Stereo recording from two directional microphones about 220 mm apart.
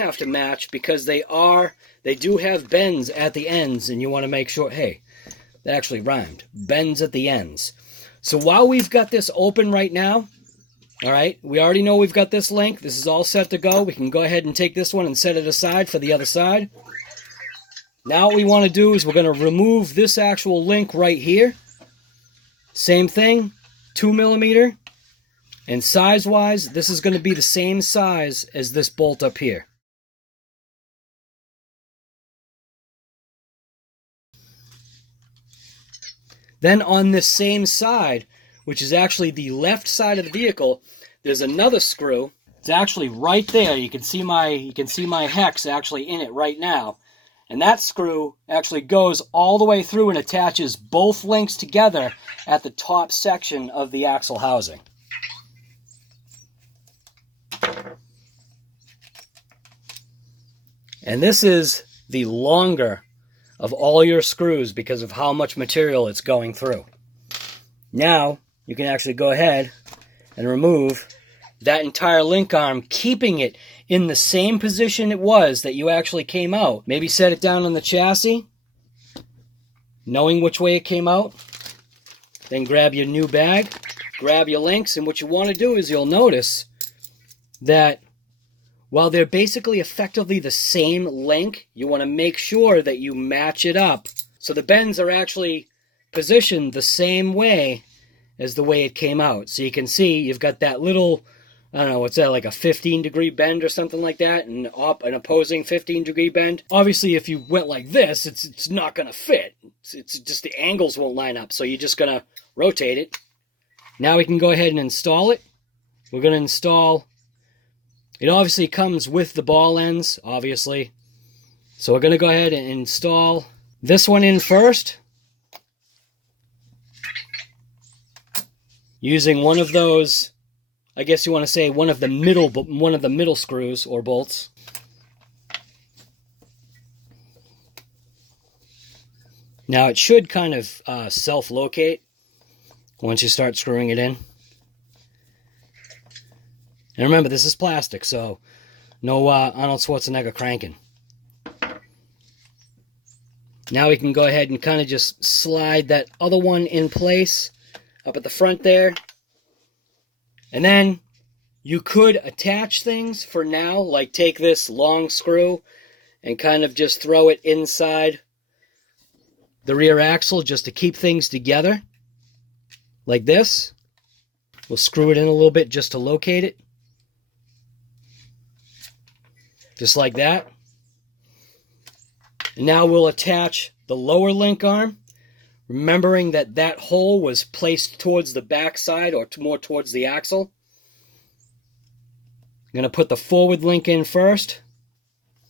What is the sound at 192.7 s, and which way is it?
Speech, 45° left (ahead or behind).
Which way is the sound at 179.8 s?
40° left (ahead or behind).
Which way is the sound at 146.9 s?
35° left (ahead or behind).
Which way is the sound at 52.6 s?
20° left (ahead or behind).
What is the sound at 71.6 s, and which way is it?
Speech, centre (ahead or behind).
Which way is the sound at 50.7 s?
20° left (ahead or behind).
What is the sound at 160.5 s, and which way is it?
Speech, 40° left (ahead or behind).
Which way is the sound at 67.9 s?
10° right (ahead or behind).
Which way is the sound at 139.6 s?
35° left (ahead or behind).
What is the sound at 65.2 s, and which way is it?
Speech, centre (ahead or behind).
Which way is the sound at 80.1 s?
30° left (ahead or behind).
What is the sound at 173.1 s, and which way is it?
Speech, 40° left (ahead or behind).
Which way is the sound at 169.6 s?
40° left (ahead or behind).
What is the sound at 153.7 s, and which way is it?
Speech, 45° left (ahead or behind).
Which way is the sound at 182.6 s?
40° left (ahead or behind).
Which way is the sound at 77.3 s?
15° left (ahead or behind).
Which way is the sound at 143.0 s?
35° left (ahead or behind).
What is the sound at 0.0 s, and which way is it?
Speech, 45° left (ahead or behind).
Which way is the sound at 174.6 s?
35° left (ahead or behind).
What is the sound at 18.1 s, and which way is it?
Speech, 40° left (ahead or behind).